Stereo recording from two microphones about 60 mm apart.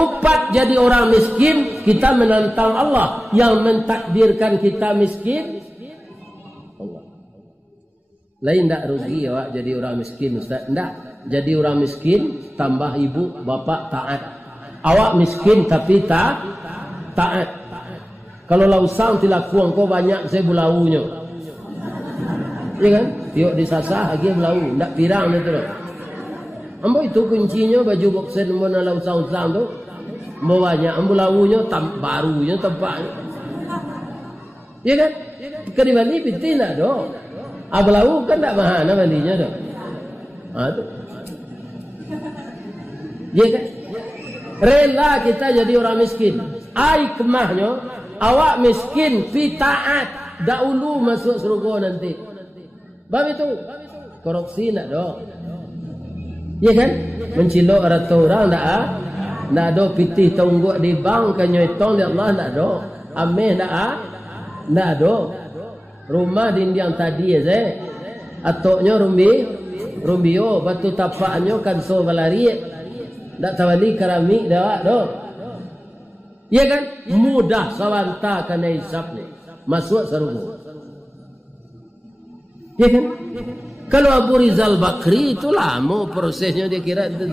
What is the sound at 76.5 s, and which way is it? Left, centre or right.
A man's voice, centre.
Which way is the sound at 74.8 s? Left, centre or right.
Centre.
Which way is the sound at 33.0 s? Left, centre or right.
Centre.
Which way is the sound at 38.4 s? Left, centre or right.
Right.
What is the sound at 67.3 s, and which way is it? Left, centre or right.
A man's voice, centre.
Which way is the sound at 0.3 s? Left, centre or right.
Centre.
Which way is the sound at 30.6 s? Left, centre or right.
Centre.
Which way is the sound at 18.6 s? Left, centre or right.
Centre.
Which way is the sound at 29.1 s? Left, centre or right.
Right.